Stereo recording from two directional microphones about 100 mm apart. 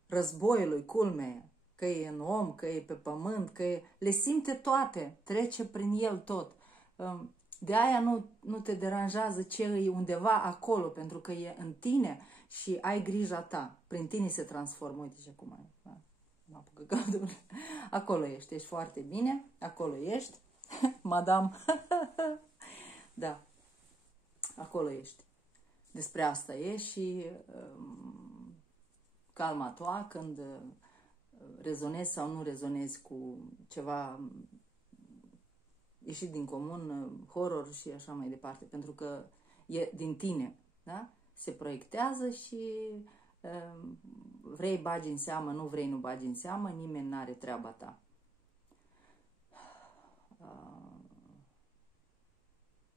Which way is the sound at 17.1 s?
20° left (ahead or behind).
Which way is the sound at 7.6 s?
15° left (ahead or behind).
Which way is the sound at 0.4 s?
10° left (ahead or behind).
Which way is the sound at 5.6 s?
25° left (ahead or behind).